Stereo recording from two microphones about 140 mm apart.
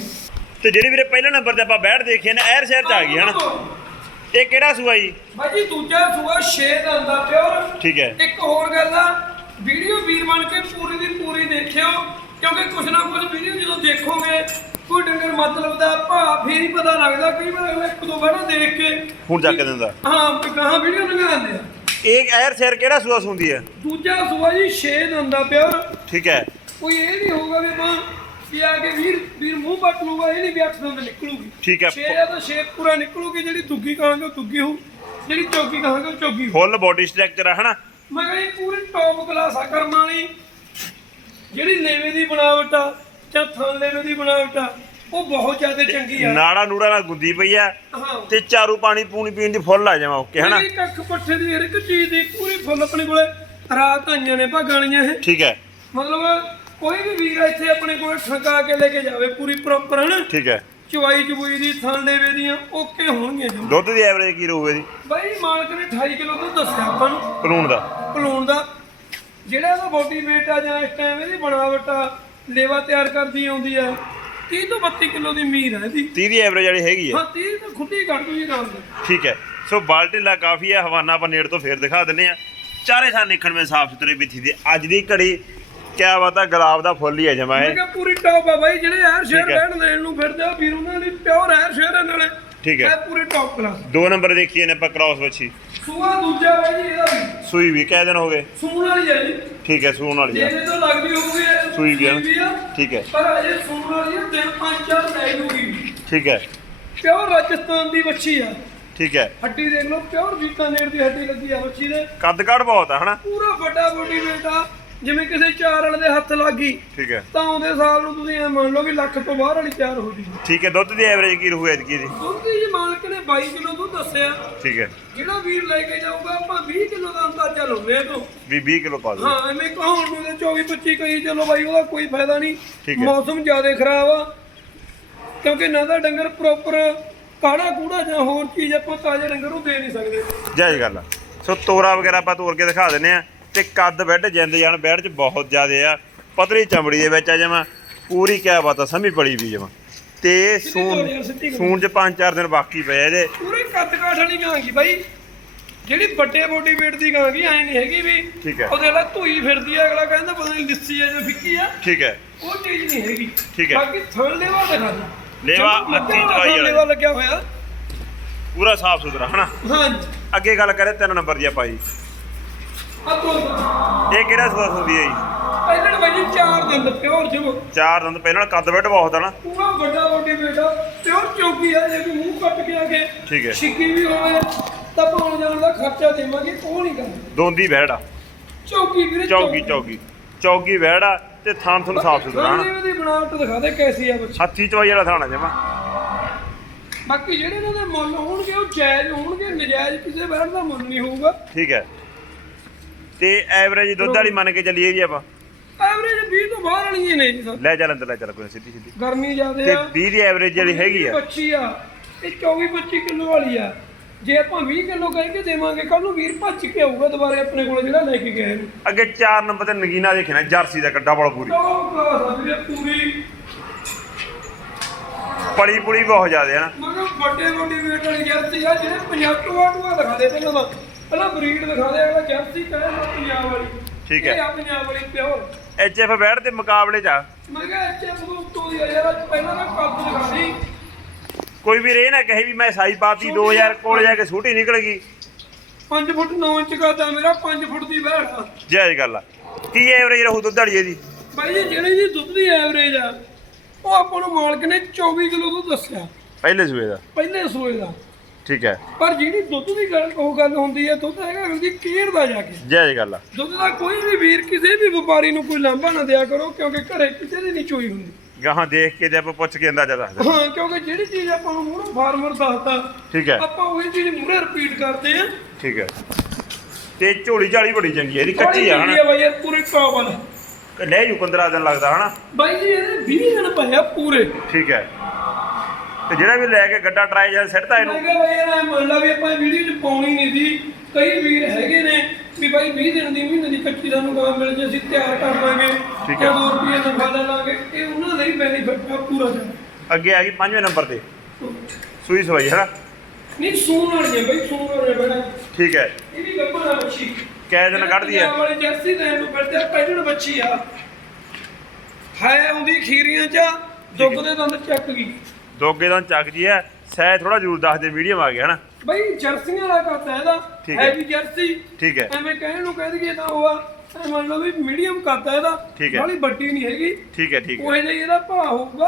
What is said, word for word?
ਤੇ ਜਿਹੜੇ ਵੀਰੇ ਪਹਿਲੇ ਨੰਬਰ ਤੇ ਆਪਾਂ ਬੈਠ ਦੇਖੀਏ ਨੇ ਐਰ ਸ਼ਹਿਰ ਚ ਆ ਗਈ ਹਨਾ ਇਹ ਕਿਹੜਾ ਸੂਆ ਜੀ ਬਾਜੀ ਦੂਜਾ ਸੂਆ ਛੇ ਦੰਦ ਦਾ ਪਿਓਰ ਠੀਕ ਹੈ ਇੱਕ ਹੋਰ ਗੱਲ ਆ ਵੀਡੀਓ ਵੀਰ ਬਣ ਕੇ ਪੂਰੀ ਦੀ ਪੂਰੀ ਦੇਖਿਓ ਕਿਉਂਕਿ ਕੁਛ ਨਾ ਕੁਛ ਵੀਡੀਓ ਜਦੋਂ ਦੇਖੋਗੇ ਕੋਈ ਡੰਗਰ ਮਤਲਬ ਦਾ ਭਾਅ ਫੇਰ ਹੀ ਪਤਾ ਲੱਗਦਾ ਕਈ ਵਾਰ ਇੱਕ ਦੋ ਵਾਰ ਦੇਖ ਕੇ ਹੁਣ ਜਾ ਕੇ ਦਿੰਦਾ ਹਾਂ ਕਹਾਂ ਵੀਡੀਓ ਲਗਾ ਦਿੰਦੇ ਆ ਇਹ ਐਰ ਸ਼ਹਿਰ ਕਿਹੜਾ ਸੂਆ ਸੁੰਦੀ ਹੈ ਦੂਜਾ ਸੂਆ ਜੀ ਛੇ ਦੰਦ ਦਾ ਪਿਓਰ ਠੀਕ ਹੈ ਕੋਈ ਇਹ ਨਹੀਂ ਹੋਊਗਾ ਵੀ ਆਪਾਂ ਵੀ ਆ ਕੇ ਵੀਰ ਵੀਰ ਮੂੰਹ ਪੱਟ ਲੂਗਾ ਇਹ ਨਹੀਂ ਵੀ ਅੱਖ ਦੰਦ ਨਿਕਲੂਗੀ ਠੀਕ ਹੈ ਛੇ ਤਾਂ ਛੇ ਪੂਰਾ ਨਿਕਲੂਗੀ ਜਿਹੜੀ ਦੁੱਗੀ ਕਹਾਂਗੇ ਉਹ ਦੁੱਗੀ ਹੋਊ ਜਿਹੜੀ ਚੌਕੀ ਕਹਾਂਗੇ ਉਹ ਚੌਕੀ ਫੁੱਲ ਬੋਡੀ ਸਟਰਕਚਰ ਆ ਹਨਾ ਮੈਂ ਕਹਿੰਦਾ ਪੂਰੀ ਟੌਪ ਕਲਾਸ ਆ ਕਰਮ ਵਾਲੀ ਜਿਹੜੀ ਲੇਵੇ ਦੀ ਬਣਾਵਟ ਆ ਜਾਂ ਥਣ ਲੇਵੇ ਦੀ ਬਣਾਵਟ ਆ ਉਹ ਬਹੁਤ ਜ਼ਿਆਦਾ ਚੰਗੀ ਆ ਨਾੜਾ ਨੂੜਾ ਨਾਲ ਗੁੰਦੀ ਪਈ ਆ ਤੇ ਚਾਰੂ ਪਾਣੀ ਪੂਣੀ ਪੀਣ ਦੀ ਫੁੱਲ ਆ ਜਾਵਾਂ ਓਕੇ ਹਨਾ ਕੱਖ ਪੱਠੇ ਦੀ ਹਰ ਇੱਕ ਚੀਜ਼ ਦੀ ਪੂਰੀ ਫੁੱਲ ਆਪਣੇ ਕੋਲੇ ਰਾਤ ਆਈਆਂ ਨੇ ਭਾਗਾਂ ਵਾਲੀਆਂ ਇਹ ਠੀਕ ਹੈ ਮਤਲਬ ਕੋਈ ਵੀ ਵੀਰ ਇੱਥੇ ਆਪਣੇ ਕੋਲ ਠਕਾ ਕੇ ਲੈ ਕੇ ਜਾਵੇ ਪੂਰੀ ਪ੍ਰੋਪਰ ਹਨਾ ਠੀਕ ਹੈ ਚਵਾਈ ਚਬੂਈ ਦੀ ਥਣ ਲੇਵੇ ਦੀਆਂ ਓਕੇ ਹੋਣਗੀਆਂ ਜੀ ਦੁੱਧ ਦੀ ਐਵਰੇਜ ਕੀ ਰਹੂਗੀ ਜੀ ਬਾਈ ਮਾਲਕ ਨੇ ਅਠਾਈ ਕਿਲੋ ਦੁੱਧ ਦੱਸਿਆ ਆਪਾਂ ਨੂੰ ਪਲੂਣ ਦਾ ਪਲੂਣ ਦਾ ਜਿਹੜਾ ਇਹਦਾ ਬੋਡੀ ਵੇਟ ਆ ਜਾਂ ਇਸ ਟਾਈਮ ਇਹਦੀ ਬਣਾਵਟ ਆ ਲੇਵਾ ਤਿਆਰ ਕਰਦੀ ਆਉਂਦੀ ਆ ਤੀਹ ਤੋਂ ਬੱਤੀ ਕਿਲੋ ਦੀ ਮੀਰ ਹੈ ਇਹਦੀ ਤੀਹ ਦੀ ਐਵਰੇਜ ਵਾਲੀ ਹੈਗੀ ਆ ਹਾਂ ਤੀਹ ਤਾਂ ਖੁੱਡੀ ਕੱਢ ਦੂ ਜੀ ਨਾਲ ਠੀਕ ਹੈ ਸੋ ਬਾਲਟੀਲਾ ਕਾਫੀ ਹੈ ਹਵਾਨਾ ਆਪਾਂ ਨੇੜ ਤੋਂ ਫੇਰ ਦਿਖਾ ਦਿੰਦੇ ਆ ਚਾਰੇ ਥਾਂ ਨਿਕਣ ਵਿੱਚ ਸਾਫ ਸੁਥਰੇ ਬਿੱਥੀ ਦੀ ਅੱਜ ਦੀ ਘੜੀ ਕਿਆ ਬਾਤ ਆ ਗੁਲਾਬ ਦਾ ਫੁੱਲ ਹੀ ਹੈ ਜਮਾ ਇਹ ਪੂਰੀ ਟੌਪ ਆ ਬਾਈ ਜਿਹੜੇ ਐਰ ਸ਼ੇਰ ਲੈਣ ਲੈਣ ਨੂੰ ਫਿਰਦੇ ਆ ਵੀਰ ਉਹਨਾਂ ਦੀ ਪਿਓਰ ਐਰ ਸ਼ੇਰ ਨਾਲੇ ਠੀਕ ਹੈ ਪੂਰੀ ਟੌਪ ਕਲਾਸ ਦੋ ਨੰਬਰ ਦੇਖੀਏ ਨੇ ਆਪਾਂ ਕ੍ਰਾਸ ਵੱਛੀ ਸੂਆ ਦੂਜਾ ਬਾਈ ਜੀ ਇਹਦਾ ਵੀ ਸੂਈ ਵੀ ਕਹਿ ਦੇਣ ਹੋ ਗਏ ਸੂਣ ਵਾਲੀ ਹੈ ਜੀ ਠੀਕ ਹੈ ਸੂਣ ਵਾਲੀ ਹੈ ਇਹਦੇ ਤੋਂ ਲੱਗਦੀ ਹੋਊਗੀ ਸੂਈ ਵੀ ਆ ਠੀਕ ਹੈ ਪਰ ਅਜੇ ਸੂਣ ਵਾਲੀ ਹੈ ਦਿਨ ਪੰਜ ਚਾਰ ਲੈ ਲੂਗੀ ਠੀਕ ਹੈ ਪਿਓਰ ਰਾਜਸਥਾਨ ਦੀ ਵੱਛੀ ਆ ਠੀਕ ਹੈ ਹੱਡੀ ਦੇਖ ਲਓ ਪਿਓਰ ਬੀਕਾਨੇਰ ਦੀ ਹੱਡੀ ਲੱਗੀ ਆ ਵੱਛੀ ਦੇ ਕੱਦ ਕਾਠ ਬਹੁਤ ਆ ਹਨਾ ਪੂਰਾ ਵੱਡਾ ਬੋਡੀ ਵੇਟ ਆ ਜਿਵੇਂ ਕਿਸੇ ਚਾਰ ਵਾਲੇ ਦੇ ਹੱਥ ਲੱਗ ਗਈ ਠੀਕ ਹੈ ਤਾਂ ਉਹਦੇ ਸਾਲ ਨੂੰ ਤੁਸੀਂ ਇਹ ਮੰਨ ਲਓ ਵੀ ਲੱਖ ਤੋਂ ਬਾਹਰ ਵਾਲੀ ਤਿਆਰ ਹੋ ਜੂਗੀ ਠੀਕ ਹੈ ਦੁੱਧ ਦੀ ਐਵਰੇਜ ਕੀ ਰਹੂ ਐਤਕੀ ਦੀ ਦੁੱਧ ਦੀ ਮਾਲਕ ਨੇ ਬਾਈ ਕਿਲੋ ਦੁੱਧ ਦੱਸਿਆ ਠੀਕ ਹੈ ਜਿਹੜਾ ਵੀਰ ਲੈ ਕੇ ਜਾਊਗਾ ਆਪਾਂ ਵੀਹ ਕਿਲੋ ਦਾ ਅੰਦਾਜ਼ਾ ਲਾਉਂਦੇ ਆ ਤੋਂ ਵੀ ਵੀਹ ਕਿਲੋ ਪਾ ਦੋ ਹਾਂ ਐਵੇਂ ਕਹਾਉਣ ਨੂੰ ਤੇ ਚੌਵੀ ਪੱਚੀ ਕਹੀ ਚਲੋ ਬਾਈ ਉਹਦਾ ਕੋਈ ਫਾਇਦਾ ਨਹੀਂ ਮੌਸਮ ਜ਼ਿਆਦਾ ਖਰਾਬ ਆ ਕਿਉਂਕਿ ਨਾ ਤਾਂ ਡੰਗਰ ਪ੍ਰੋਪਰ ਕਾੜਾ ਕੂੜਾ ਜਾਂ ਹੋਰ ਚੀਜ਼ ਆਪਾਂ ਤਾਜ਼ੇ ਡੰਗਰ ਨੂੰ ਦੇ ਨਹੀਂ ਸਕਦੇ ਜਾਇਜ਼ ਗੱਲ ਆ ਸੋ ਤੋਰਾ ਵਗੈਰਾ ਆਪਾਂ ਤੋਰ ਕੇ ਦਿਖਾ ਦਿੰਦੇ ਆ ਤੇ ਕੱਦ ਬੈੱਡ ਜਿੰਦ ਜਾਣ ਬੈੱਡ 'ਚ ਬਹੁਤ ਜ਼ਿਆਦੇ ਆ ਪਤਲੀ ਚਮੜੀ ਦੇ ਵਿੱਚ ਆ ਜਮਾ ਪੂਰੀ ਕਿਆ ਬਾਤ ਆ ਸਮੀ ਪੜੀ ਵੀ ਜਮਾ ਤੇ ਸੂਣ ਸੂਣ 'ਚ ਪੰਜ ਚਾਰ ਦਿਨ ਬਾਕੀ ਪਏ ਇਹਦੇ ਪੂਰੇ ਕੱਦ ਕਾਠ ਵਾਲੀ ਗਾਂਗੀ ਬਾਈ ਜਿਹੜੀ ਵੱਡੇ ਬੋਡੀ ਵੇਟ ਦੀ ਗਾਂਗੀ ਐ ਨਹੀਂ ਹੈਗੀ ਵੀ ਠੀਕ ਹੈ ਉਹਦੇ ਨਾਲ ਧੂਈ ਫਿਰਦੀ ਆ ਅਗਲਾ ਕਹਿੰਦਾ ਪਤਾ ਨਹੀਂ ਲਿੱਸੀ ਆ ਜਾਂ ਫਿੱਕੀ ਆ ਠੀਕ ਹੈ ਉਹ ਚੀਜ਼ ਨਹੀਂ ਹੈਗੀ ਠੀਕ ਹੈ ਬਾਕੀ ਥਣ ਲੇਵਾ ਦਿਖਾ लेवा मत्ती चवाई वाला लेवा लग्या होया पूरा साफ सुथरा है ना। हां अगे गल करे तीन नंबर दी पाई ये केड़ा स्वाद होंदी है जी ਪਹਿਲਣ ਭਾਈ चार दंद प्योर जो चार दंद ਪਹਿਲਣ ਕੱਦ ਵੱਡ ਬਹੁਤ ਹੈ ਨਾ ਪੂਰਾ ਵੱਡਾ ਵੱਡੀ ਬੇਟਾ ਪਿਓਰ ਚੌਕੀ ਹੈ ਜੇ ਮੂੰਹ ਕੱਟ ਕੇ ਆਗੇ ਠੀਕ ਹੈ ਛਿੱਕੀ ਵੀ ਹੋਵੇ ਤਾਂ ਪਾਉਣ ਜਾਣ ਦਾ ਖਰਚਾ ਦੇਵਾਂਗੇ ਉਹ ਨਹੀਂ ਕਰਨਾ ਦੋਂਦੀ ਵਹਿੜਾ ਚੌਕੀ ਵੀਰੇ ਚੌਕੀ ਚੌਕੀ ਚੌਕੀ ਵਹਿੜਾ ਤੇ ਥਾਂ ਤੁਹਾਨੂੰ ਸਾਫ ਸੁਥਰਾ ਨਾ ਇਹਦੀ ਬਣਾਵਟ ਦਿਖਾ ਦੇ ਕੈਸੀ ਆ ਬੱਚੀ ਹੱਥੀ ਚਵਾਈ ਵਾਲਾ ਥਾਣਾ ਜਮਾ ਬਾਕੀ ਜਿਹੜੇ ਇਹਨਾਂ ਦੇ ਮੁੱਲ ਹੋਣਗੇ ਉਹ ਜਾਇਜ਼ ਹੋਣਗੇ ਨਜਾਇਜ਼ ਕਿਸੇ ਵਹਿੜ ਦਾ ਮੁੱਲ ਨਹੀਂ ਹੋਊਗਾ ਠੀਕ ਹੈ ਤੇ ਐਵਰੇਜ ਦੁੱਧ ਵਾਲੀ ਮੰਨ ਕੇ ਚੱਲੀਏ ਜੀ ਆਪਾਂ ਐਵਰੇਜ बीस ਤੋਂ ਬਾਹਰ ਵਾਲੀ ਨੇ ਜੀ ਸਰ ਲੈ ਚੱਲ ਅੰਦਰ ਲੈ ਚੱਲ ਕੋਈ ਸਿੱਧੀ ਸਿੱਧੀ ਗਰਮੀ ਜ਼ਿਆਦੇ ਆ ਤੇ बीस ਦੀ ਐਵਰੇਜ ਜਿਹੜੀ ਹੈਗੀ ਆ ਪੱਚੀ ਆ ਇਹ ਚੌਵੀ ਪੱਚੀ ਕਿਲੋ ਵਾਲੀ ਆ ਜੇ ਆਪਾਂ बीस ਕਿਲੋ ਕਹਿ ਕੇ ਦੇਵਾਂਗੇ ਕੱਲ ਨੂੰ ਵੀਰ ਭੱਜ ਕੇ ਆਊਗਾ ਦੁਬਾਰੇ ਆਪਣੇ ਕੋਲ ਜਿਹੜਾ ਲੈ ਕੇ ਗਏ ਅੱਗੇ ਚਾਰ ਨੰਬਰ ਤੇ ਨਗੀਨਾ ਦੇਖਣਾ ਜਰਸੀ ਦਾ ਕੱਡਾ ਬੜਾ ਪੂਰੀ ਪੂਰੀ ਪੜੀ ਪੁੜੀ ਬਹੁਤ ਜ਼ਿਆਦੇ ਆ ਨਾ ਮਗਰ ਵੱਡੇ ਵੱਡੇ ਵੇਟ ਵਾਲੀ ਜਰਸੀ ਆ ਜਿਹੜੇ ਪੰਜਾਬ ਟੂਆ ਟੂਆ ਦਿਖਾ ਦੇ ਪਹਿਲਾਂ ਤਾਂ ਪਹਿਲਾਂ ਬਰੀਡ ਦਿਖਾ ਦੇ ਅਗਲਾ ਜਰਸੀ ਕਹਿੰਦਾ ਪੰਜਾਬ ਵਾਲੀ ਠੀਕ ਹੈ ਇਹ ਆ ਪੰਜਾਬ ਵਾਲੀ ਪਿਓਰ ਐਚ ਐਫ ਬੈੜ ਦੇ ਮੁਕਾਬਲੇ ਚ ਆ ਮੈਂ ਕਿਹਾ ਐਚ ਐਫ ਤੋਂ ਉੱਤੋਂ ਦੀ ਯਾਰ ਪਹਿਲਾਂ ਤਾਂ ਕੱਦ ਦਿਖਾ ਦੀ ਕੋਈ ਵੀ ਰੇ ਨਾ ਕਹੇ ਵੀ ਮੈਂ ਸਾਈ ਪਾਤੀ दो हज़ार ਕੋਲ ਜਾ ਕੇ ਛੋਟੀ ਨਿਕਲ ਗਈ पाँच फुट नौ इंच ਕਰਦਾ ਮੇਰਾ पाँच ਫੁੱਟ ਦੀ ਬੈੜ ਆ ਜਾਇਜ਼ ਗੱਲ ਆ ਕੀ ਐਵਰੇਜ ਰਹੂ ਦੁੱਧ ਵਾਲੀ ਇਹਦੀ ਬਾਈ ਜੀ ਜਿਹੜੀ ਦੀ ਦੁੱਧ ਦੀ ਐਵਰੇਜ ਆ ਉਹ ਆਪਾਂ ਨੂੰ ਮਾਲਕ ਨੇ चौबीस ਕਿਲੋ ਦੁੱਧ ਦੱਸਿਆ ਪਹਿਲੇ ਸੂਏ ਦਾ ਪਹਿਲੇ ਸੂਏ ਦਾ ਠੀਕ ਹੈ ਪਰ ਜਿਹੜੀ ਦੁੱਧ ਦੀ ਗੱਲ ਉਹ ਗੱਲ ਹੁੰਦੀ ਹੈ ਦੁੱਧ ਹੈਗਾ ਉਹਦੀ ਕੇਅਰ ਦਾ ਜਾ ਕੇ ਜਾਇਜ਼ ਗੱਲ ਆ ਦੁੱਧ ਦਾ ਕੋਈ ਵੀ ਵੀਰ ਕਿਸੇ ਵੀ ਵਪਾਰੀ ਨੂੰ ਕੋਈ ਲਾਂਭਾ ਨਾ ਦਿਆ ਕਰੋ ਕਿਉਂਕਿ ਘਰੇ ਕਿਸੇ ਦੀ ਨਹੀਂ ਚੋਈ ਹੁੰਦੀ ਗਾਹਾਂ ਦੇਖ ਕੇ ਤੇ ਆਪਾਂ ਪੁੱਛ ਕੇ ਅੰਦਾਜ਼ਾ ਦੱਸਦੇ ਹਾਂ ਕਿਉਂਕਿ ਜਿਹੜੀ ਚੀਜ਼ ਆਪਾਂ ਨੂੰ ਮੂਹਰੋਂ ਫਾਰਮਰ ਦੱਸਦਾ ਠੀਕ ਹੈ ਆਪਾਂ ਉਹੀ ਚੀਜ਼ ਮੂਹਰੇ ਰਿਪੀਟ ਕਰਦੇ ਆ ਠੀਕ ਹੈ ਤੇ ਝੋਲੀ ਝਾਲੀ ਬੜੀ ਚੰਗੀ ਹੈ ਇਹਦੀ ਕੱਚੀ ਆ ਹਨਾ ਬਾਈ ਇਹ ਪੂਰੀ ਕਾਬਲ ਲੈ ਜੂ पंद्रह ਦਿਨ ਲੱਗਦਾ ਹਨਾ ਬਾਈ ਜੀ ਇਹਦੇ बीस ਦਿਨ ਪਏ ਪੂਰੇ ਠੀਕ ਹੈ ਤੇ ਜਿਹੜਾ ਵੀ ਲੈ ਕੇ ਗੱਡਾ ਟਰਾਈ ਜਾਂ ਸਿੱਟਦਾ ਇਹਨੂੰ ਮੈਂ ਕਿਹਾ ਬਾਈ ਇਹ ਮੰਨ ਲਾ ਵੀ ਆਪਾਂ ਵੀਡੀਓ ਚ ਪਾਉਣੀ ਨਹੀਂ ਸੀ ਕਈ ਵੀਰ ਹੈਗੇ ਨੇ ਵੀ ਬਾਈ बीस ਦਿਨ ਦੀ ਮਹੀਨੇ ਦੀ ਕੱਚੀ ਸਾਨੂੰ ਗਾਂ ਮਿਲ ਜੇ ਅਸੀਂ ਤਿਆਰ ਕਰ ਲਾਂਗੇ ਠੀਕ ਹੈ दो रुपਏ ਨਫਾ ਲੈ ਲਾਂਗੇ ਇਹ ਉਹਨਾਂ ਲਈ ਬੈਨੀਫਿਟ ਆ ਪੂਰਾ ਜਾ ਅੱਗੇ ਆ ਗਈ ਪੰਜਵੇਂ ਨੰਬਰ ਤੇ ਸੂਈ ਸਵਾਈ ਹੈ ਨਾ ਨਹੀਂ ਸੂਣ ਵਾਲੀ ਹੈ ਬਾਈ ਸੂਣ ਵਾਲੀ ਬੜਾ ਠੀਕ ਹੈ ਇਹ ਵੀ ਗੱਭਣਾ ਬੱਚੀ ਕੈ ਦਿਨ ਕੱਢਦੀ ਹੈ ਵਾਲੀ ਜਰਸੀ ਲੈਣ ਨੂੰ ਫਿਰਦੇ ਪਹਿਲਣ ਬੱਚੀ ਆ ਹੈ ਆਉਂਦੀ ਖੀਰੀਆਂ ਚ ਦੁੱਧ ਦੇ ਦੰਦ ਚੱਕ ਗਈ ਦੋਗੇ ਦੰਦ ਚੱਕ ਜੀ ਹੈ ਸਹਿ ਥੋੜਾ ਜ਼ਰੂਰ ਦੱਸ ਦੇ ਵੀਡੀਓ ਆ ਗਿਆ ਹਨਾ ਬਈ ਜਰਸੀਆਂ ਵਾਲਾ ਕੱਦ ਹੈ ਇਹਦਾ ਹੈ ਵੀ ਜਰਸੀ ਠੀਕ ਹੈ ਐਵੇਂ ਕਹਿਣ ਨੂੰ ਕਹਿ ਦਈਏ ਤਾਂ ਉਹ ਆ ਮੰਨ ਲਓ ਵੀ ਮੀਡੀਅਮ ਕੱਦ ਹੈ ਇਹਦਾ ਬਾਲੀ ਵੱਡੀ ਨਹੀਂ ਹੈਗੀ ਠੀਕ ਹੈ ਠੀਕ ਹੈ ਉਹ ਜਿਹਾ ਇਹਦਾ ਭਾਅ ਹੋਊਗਾ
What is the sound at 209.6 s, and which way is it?
Speech, 15° right (ahead or behind).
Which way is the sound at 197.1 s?
50° left (ahead or behind).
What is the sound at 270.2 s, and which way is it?
A man's voice, 90° right.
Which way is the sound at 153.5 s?
60° right (ahead or behind).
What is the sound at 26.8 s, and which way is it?
Speech, 35° left (ahead or behind).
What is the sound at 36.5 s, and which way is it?
A man's voice, 10° right (ahead or behind).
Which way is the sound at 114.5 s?
20° left (ahead or behind).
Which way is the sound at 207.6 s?
15° right (ahead or behind).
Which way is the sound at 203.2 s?
20° right (ahead or behind).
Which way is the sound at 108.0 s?
75° right (ahead or behind).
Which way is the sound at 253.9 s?
25° right (ahead or behind).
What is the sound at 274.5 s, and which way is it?
Speech, 90° right.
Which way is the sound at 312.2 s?
90° right.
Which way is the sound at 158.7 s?
45° right (ahead or behind).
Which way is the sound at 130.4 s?
25° right (ahead or behind).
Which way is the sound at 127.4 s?
30° right (ahead or behind).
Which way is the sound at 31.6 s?
10° right (ahead or behind).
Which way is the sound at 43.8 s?
10° right (ahead or behind).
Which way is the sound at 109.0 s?
10° right (ahead or behind).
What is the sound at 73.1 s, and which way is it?
A man's voice, 35° right (ahead or behind).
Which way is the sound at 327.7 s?
5° left (ahead or behind).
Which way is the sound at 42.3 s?
25° right (ahead or behind).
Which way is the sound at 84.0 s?
10° right (ahead or behind).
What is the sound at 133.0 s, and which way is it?
Speech, 10° left (ahead or behind).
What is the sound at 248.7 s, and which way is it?
A man's voice, 15° right (ahead or behind).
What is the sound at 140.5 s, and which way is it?
A man's voice, 15° right (ahead or behind).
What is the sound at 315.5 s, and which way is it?
A man's voice, 15° right (ahead or behind).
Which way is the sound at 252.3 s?
35° right (ahead or behind).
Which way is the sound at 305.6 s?
20° right (ahead or behind).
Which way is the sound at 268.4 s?
20° right (ahead or behind).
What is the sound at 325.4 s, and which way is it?
A man's voice, 10° right (ahead or behind).